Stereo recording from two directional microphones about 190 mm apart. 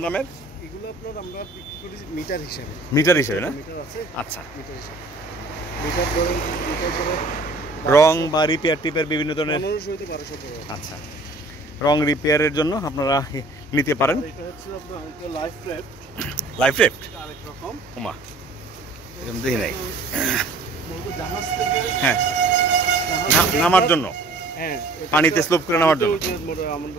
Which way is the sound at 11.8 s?
20° left (ahead or behind).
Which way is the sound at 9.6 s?
60° left (ahead or behind).